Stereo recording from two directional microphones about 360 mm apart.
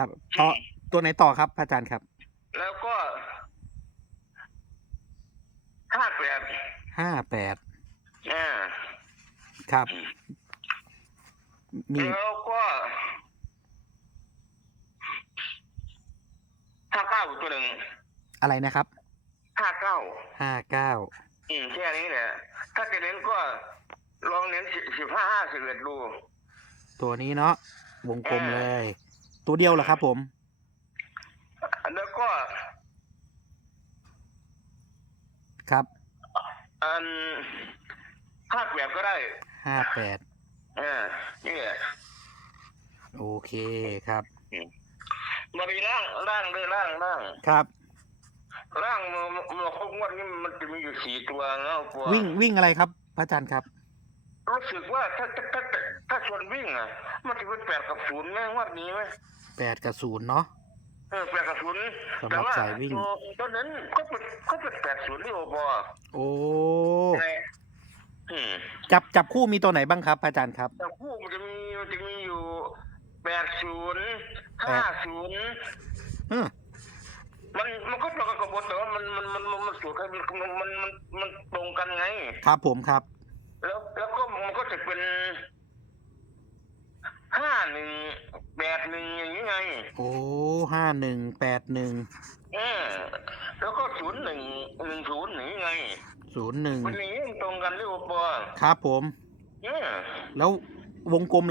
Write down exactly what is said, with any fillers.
ครับต่อตัวไหนต่อครับพระอาจารย์ครับแล้วก็ห้าแปดห้าแปดอ่าครับมีแล้วก็ห้าเก้าตัวหนึ่งอะไรนะครับห้าเก้าห้าเก้าอืมแค่นี้แหละถ้าจะเน้นก็ลองเน้นสิบห้าห้าสิบเอ็ดดูตัวนี้เนาะวงกลมเลยตัวเดียวเหรอครับผมแล้วก็ครับอันห้าแปดก็ได้ห้าแปดอ่านี่แหละโอเคครับมามีร่างร่างด้วยร่างร่างครับร่างมามาครบงวดนี้มันจะมีอยู่สี่ตัวแล้ววิ่งวิ่งอะไรครับพระอาจารย์ครับรู้สึกว่าถ้าถ้าถ้าถ้าชวนวิ่งอ่ะมันจะเป็นแปดกับศูนย์ไหมงวดนี้ไหมแปดกับศูนย์เนาะเออแปดกับศูนย์แต่ว่าตอนนั้นก็เป็นก็เป็นแปดศูนย์ที่โอปอโอ้จับจับคู่มีตัวไหนบ้างครับอาจารย์ครับจับคู่มันจะมีมันจะมีอยู่แปดศูนย์ห้าศูนย์มันมันก็ตรงกันกับบทแต่ว่ามันมันมันมันสูตรกันมันมันมันมันตรงกันไงครับผมครับแล้วแล้วก็มันก็จะเป็นห้าหนึ่งแปดหนึ่งอย่างนี้ไงโอ้ห้าหนึ่งแปดหนึ่งเออแล้วก็ศูนย์หนึ่งหนึ่งศูนย์อย่างนี้ไงศูนย์หนึ่งวันนี้ตรงกันหรือเปล่าครับผมเออแล้ววงกลม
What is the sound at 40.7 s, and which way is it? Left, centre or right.
Radio, centre.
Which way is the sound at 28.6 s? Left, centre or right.
Right.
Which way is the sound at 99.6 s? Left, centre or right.
Centre.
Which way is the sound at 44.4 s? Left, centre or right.
Centre.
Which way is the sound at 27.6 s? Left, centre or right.
Centre.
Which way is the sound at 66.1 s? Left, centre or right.
Right.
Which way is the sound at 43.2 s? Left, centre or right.
Right.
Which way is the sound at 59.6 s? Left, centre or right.
Right.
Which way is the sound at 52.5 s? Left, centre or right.
Centre.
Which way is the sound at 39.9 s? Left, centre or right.
Right.